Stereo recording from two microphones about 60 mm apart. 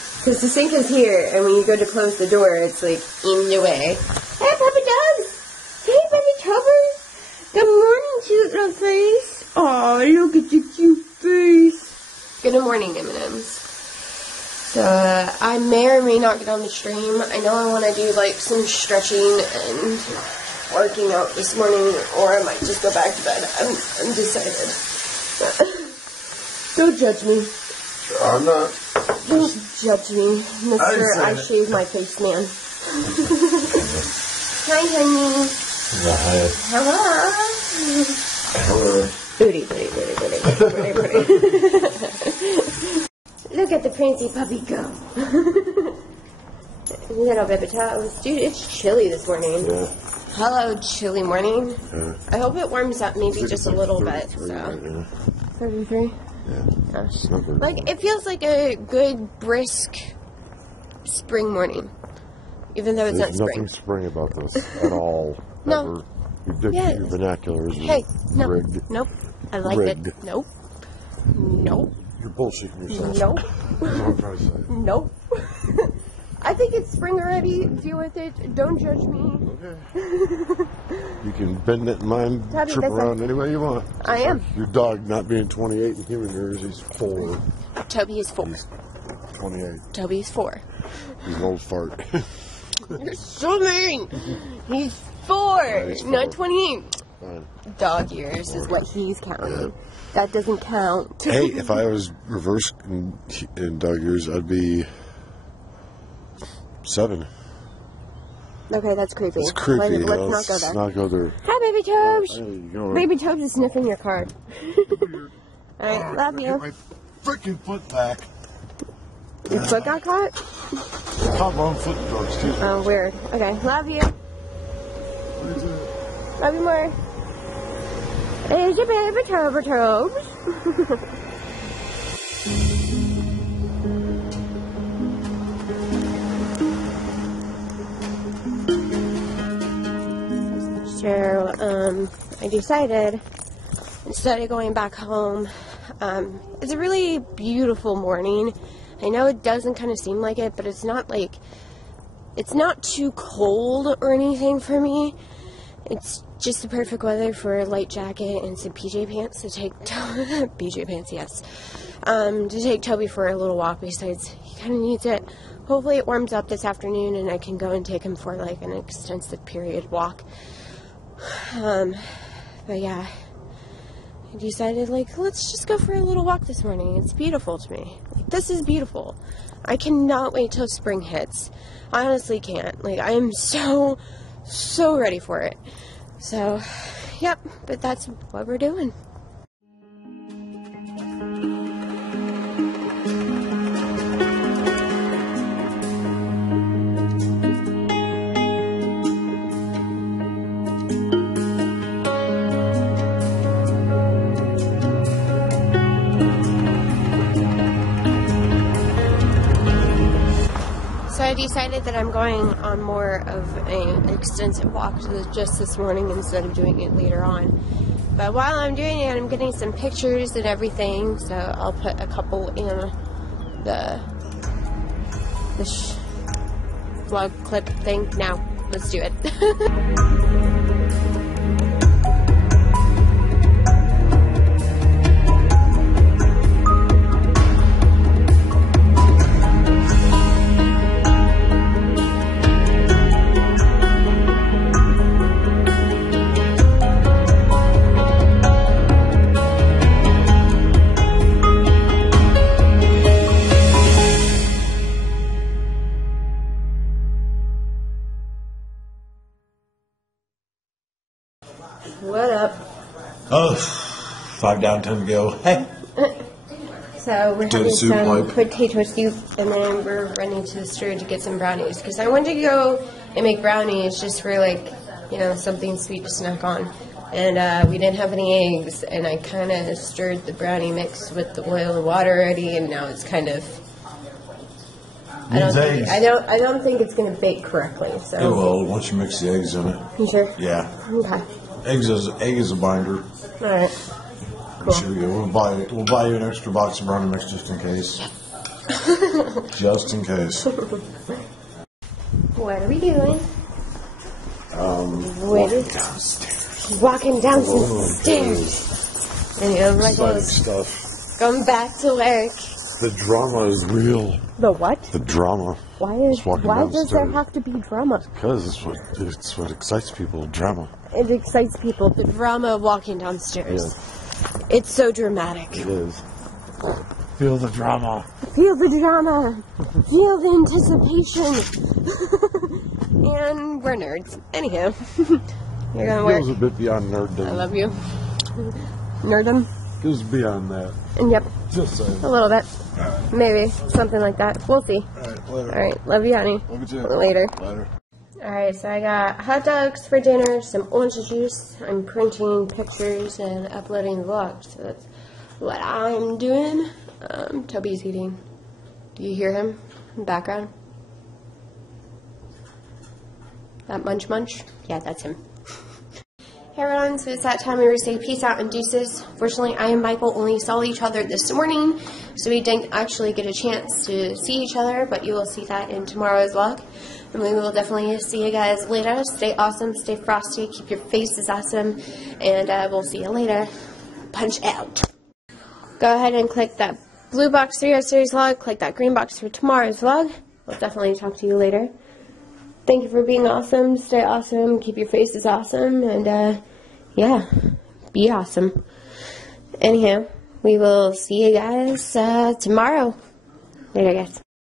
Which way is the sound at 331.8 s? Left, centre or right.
Right.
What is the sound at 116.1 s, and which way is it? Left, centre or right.
Speech, right.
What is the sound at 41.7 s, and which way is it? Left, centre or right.
Speech, right.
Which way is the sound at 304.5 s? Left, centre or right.
Left.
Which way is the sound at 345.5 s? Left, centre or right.
Right.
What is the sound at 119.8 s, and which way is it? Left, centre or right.
Speech, right.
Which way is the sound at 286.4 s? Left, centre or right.
Right.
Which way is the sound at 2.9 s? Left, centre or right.
Centre.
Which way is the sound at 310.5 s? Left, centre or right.
Right.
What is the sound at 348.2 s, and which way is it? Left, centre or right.
A woman's voice, centre.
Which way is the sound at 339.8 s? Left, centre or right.
Centre.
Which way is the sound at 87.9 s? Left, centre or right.
Centre.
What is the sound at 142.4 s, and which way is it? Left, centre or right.
Speech, centre.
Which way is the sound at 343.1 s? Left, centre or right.
Right.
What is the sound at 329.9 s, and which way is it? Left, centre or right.
Speech, right.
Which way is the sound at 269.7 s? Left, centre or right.
Centre.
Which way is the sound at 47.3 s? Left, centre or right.
Centre.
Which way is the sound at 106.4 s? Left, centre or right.
Centre.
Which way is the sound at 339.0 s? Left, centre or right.
Right.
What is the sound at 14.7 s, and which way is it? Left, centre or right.
Speech, centre.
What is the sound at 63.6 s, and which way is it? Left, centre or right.
Speech, right.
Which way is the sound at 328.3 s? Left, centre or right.
Right.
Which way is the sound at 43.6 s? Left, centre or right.
Centre.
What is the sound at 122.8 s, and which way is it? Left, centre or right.
Speech, right.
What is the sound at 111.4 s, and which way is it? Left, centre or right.
A woman's voice, right.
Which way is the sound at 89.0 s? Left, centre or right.
Right.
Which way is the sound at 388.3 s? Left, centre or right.
Left.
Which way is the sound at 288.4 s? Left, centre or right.
Centre.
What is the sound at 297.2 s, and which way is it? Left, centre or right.
A man's voice, left.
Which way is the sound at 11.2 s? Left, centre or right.
Centre.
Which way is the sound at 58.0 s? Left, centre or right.
Centre.